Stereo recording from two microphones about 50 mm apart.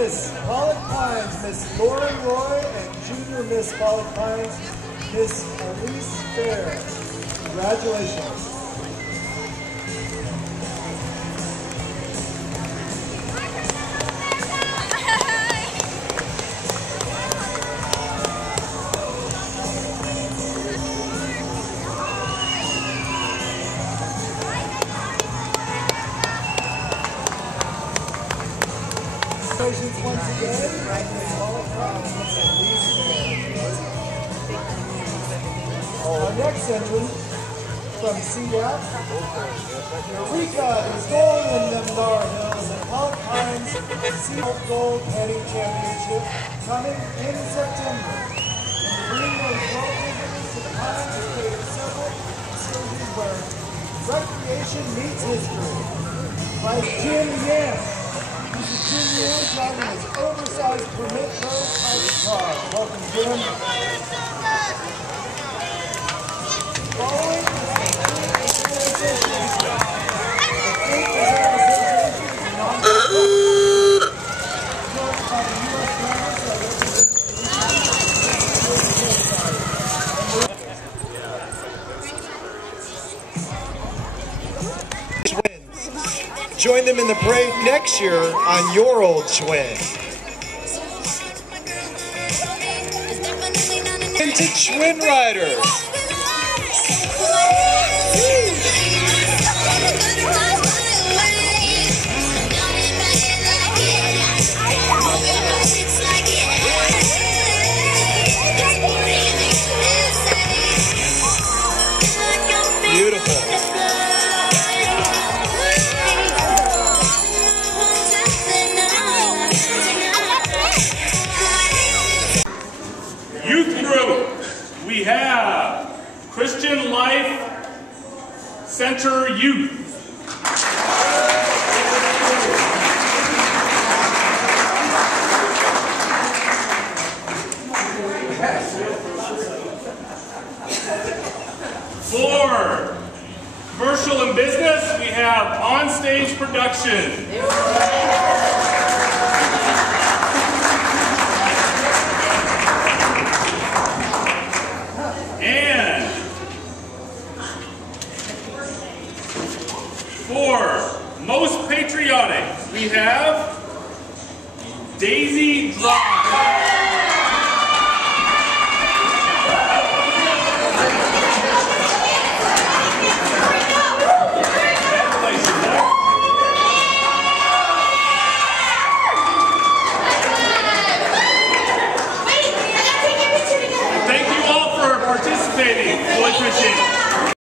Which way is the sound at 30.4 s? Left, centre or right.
Right.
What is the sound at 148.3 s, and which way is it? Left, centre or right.
Applause, centre.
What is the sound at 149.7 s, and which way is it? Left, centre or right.
Applause, centre.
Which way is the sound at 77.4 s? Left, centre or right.
Centre.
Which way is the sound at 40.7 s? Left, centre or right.
Right.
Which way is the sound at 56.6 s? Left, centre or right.
Right.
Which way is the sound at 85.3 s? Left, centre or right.
Centre.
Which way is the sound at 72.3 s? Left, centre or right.
Right.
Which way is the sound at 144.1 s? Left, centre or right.
Centre.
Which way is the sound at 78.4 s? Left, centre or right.
Left.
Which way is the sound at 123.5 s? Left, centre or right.
Centre.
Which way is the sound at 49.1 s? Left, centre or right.
Right.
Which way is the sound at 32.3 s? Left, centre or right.
Right.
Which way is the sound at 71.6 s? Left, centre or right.
Right.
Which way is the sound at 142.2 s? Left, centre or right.
Centre.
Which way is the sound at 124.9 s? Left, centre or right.
Centre.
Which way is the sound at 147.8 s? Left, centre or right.
Centre.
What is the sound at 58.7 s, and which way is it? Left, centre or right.
Baby cry, right.